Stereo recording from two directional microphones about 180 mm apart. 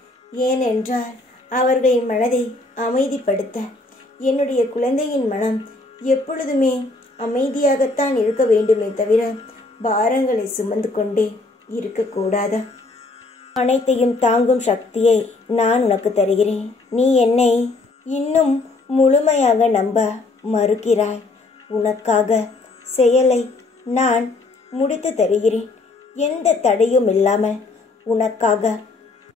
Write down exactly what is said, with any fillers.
ஏனென்றால் அவர்களின் மனதை அமைதிப்படுத்த என்னுடைய குழந்தையின் மனம் எப்பொழுதுமே அமைதியாகத்தான் இருக்க வேண்டுமே தவிர பாரங்களை சுமந்து கொண்டே இருக்கக்கூடாதா? அனைத்தையும் தாங்கும் சக்தியை நான் உனக்கு தருகிறேன். நீ என்னை இன்னும் முழுமையாக நம்ப மறுக்கிறாய். உனக்காக செயலை நான் முடித்து தருகிறேன். எந்த தடையும் இல்லாமல் உனக்காக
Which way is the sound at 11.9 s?
35° left (ahead or behind).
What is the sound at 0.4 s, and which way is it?
A woman's voice, 50° left (ahead or behind).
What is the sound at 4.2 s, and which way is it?
A woman's voice, 45° left (ahead or behind).